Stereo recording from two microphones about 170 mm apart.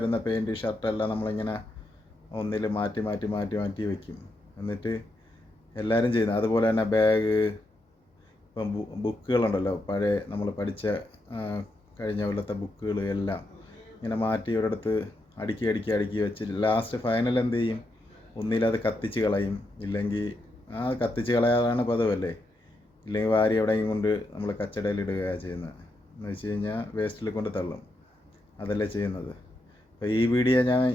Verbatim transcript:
വരുന്ന പെയിൻറ്റ് ഷർട്ടെല്ലാം നമ്മളിങ്ങനെ ഒന്നിൽ മാറ്റി മാറ്റി മാറ്റി മാറ്റി വയ്ക്കും. എന്നിട്ട് എല്ലാവരും ചെയ്യുന്നത് അതുപോലെ തന്നെ ബാഗ്, ഇപ്പം ബുക്കുകളുണ്ടല്ലോ, പഴയ നമ്മൾ പഠിച്ച കഴിഞ്ഞ കൊല്ലത്തെ ബുക്കുകൾ എല്ലാം ഇങ്ങനെ മാറ്റി ഒരിടത്ത് അടുക്കി അടുക്കി അടുക്കി വെച്ച് ലാസ്റ്റ് ഫൈനൽ എന്ത് ചെയ്യും, ഒന്നിലത് കത്തിച്ച് കളയും, ഇല്ലെങ്കിൽ ആ കത്തിച്ച് കളയാതാണ് പതിവല്ലേ, ഇല്ലെങ്കിൽ വാരി എവിടെയെങ്കിലും കൊണ്ട് നമ്മൾ കച്ചടയിലിടുകയാണ് ചെയ്യുന്നത്. എന്ന് വെച്ച് കഴിഞ്ഞാൽ വേസ്റ്റിൽ കൊണ്ട് തള്ളും, അതല്ലേ ചെയ്യുന്നത്. അപ്പോൾ ഈ വീഡിയോ ഞാൻ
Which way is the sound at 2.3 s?
30° left (ahead or behind).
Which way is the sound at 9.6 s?
15° left (ahead or behind).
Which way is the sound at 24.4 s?
15° left (ahead or behind).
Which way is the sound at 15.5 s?
30° left (ahead or behind).